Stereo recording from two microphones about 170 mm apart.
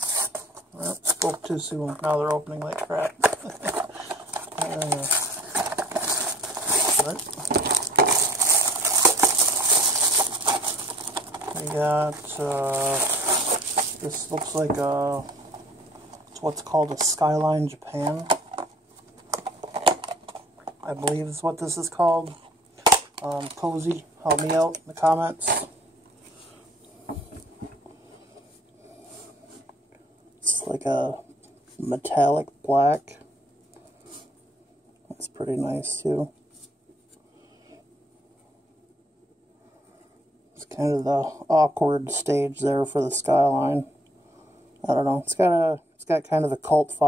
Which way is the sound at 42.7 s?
25° right (ahead or behind).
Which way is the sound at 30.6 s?
25° right (ahead or behind).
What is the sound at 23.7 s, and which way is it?
Speech, 15° right (ahead or behind).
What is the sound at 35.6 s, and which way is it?
Speech, 15° right (ahead or behind).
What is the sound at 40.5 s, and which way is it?
Speech, 20° right (ahead or behind).